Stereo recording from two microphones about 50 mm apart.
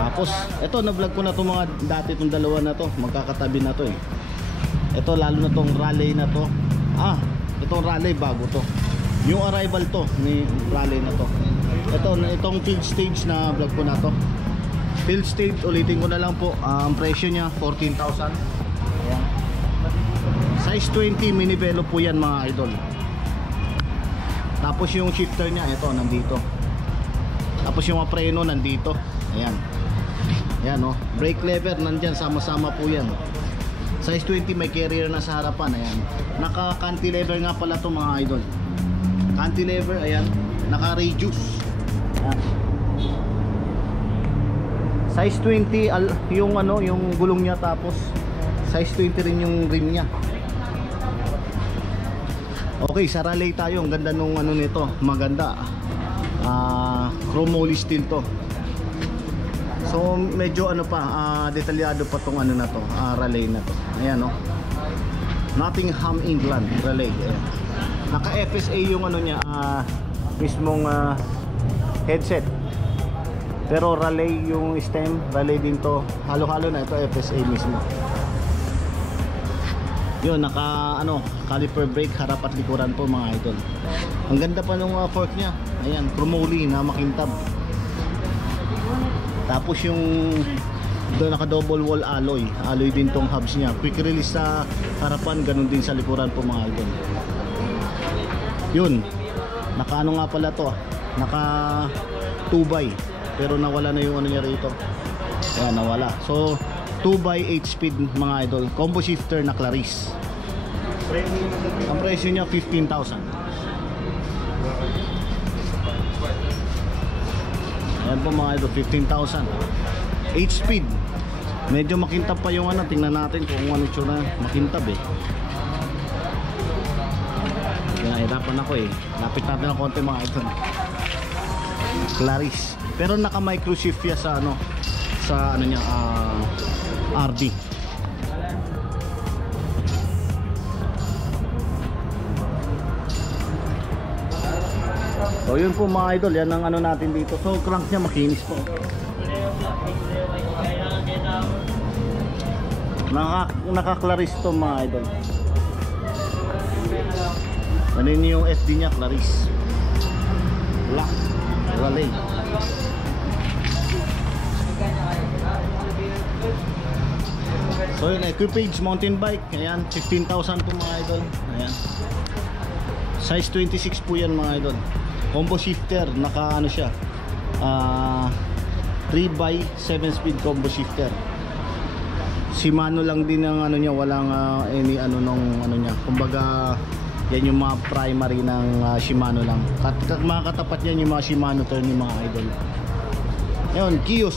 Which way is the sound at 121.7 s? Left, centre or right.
Right.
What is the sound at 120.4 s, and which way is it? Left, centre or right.
Speech, right.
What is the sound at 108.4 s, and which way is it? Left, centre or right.
Speech, right.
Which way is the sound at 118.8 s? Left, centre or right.
Right.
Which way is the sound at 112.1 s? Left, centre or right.
Right.